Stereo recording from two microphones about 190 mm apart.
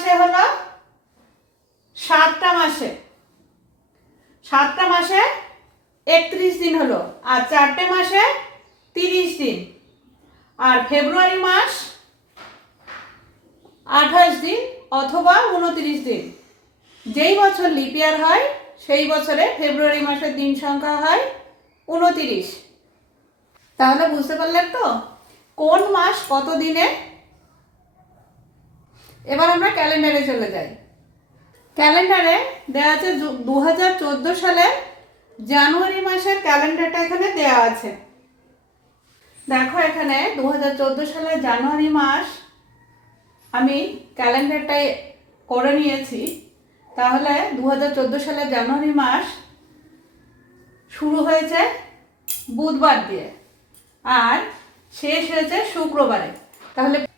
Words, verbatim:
হলো সাতটা মাসে সাতটা মাসে একত্রিশ দিন হলো, আর চারটে মাসে তিরিশ দিন, আর ফেব্রুয়ারি মাস আঠাশ দিন অথবা উনত্রিশ দিন। যেই বছর লিপ ইয়ার হয় সেই বছরে ফেব্রুয়ারি মাসের দিন সংখ্যা হয় উনত্রিশ। তাহলে বুঝতে পারলেন তো কোন মাস কত দিনে। এবার আমরা ক্যালেন্ডারে চলে যাই। ক্যালেন্ডারে দেওয়া আছে দু হাজার চোদ্দো সালের জানুয়ারি মাসের ক্যালেন্ডারটা এখানে দেওয়া আছে। দেখো এখানে দু হাজার চোদ্দো সালের জানুয়ারি মাস আমি ক্যালেন্ডারটাই করে নিয়েছি। তাহলে দু হাজার চোদ্দো সালের জানুয়ারি মাস শুরু হয়েছে বুধবার দিয়ে আর শেষ হয়েছে শুক্রবারে। তাহলে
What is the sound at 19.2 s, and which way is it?
A woman's voice, 15° left (ahead or behind).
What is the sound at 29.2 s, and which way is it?
A woman's voice, 15° left (ahead or behind).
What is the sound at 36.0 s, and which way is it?
A woman's voice, 15° left (ahead or behind).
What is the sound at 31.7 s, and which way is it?
A woman's voice, 20° left (ahead or behind).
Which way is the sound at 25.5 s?
15° left (ahead or behind).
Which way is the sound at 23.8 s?
20° left (ahead or behind).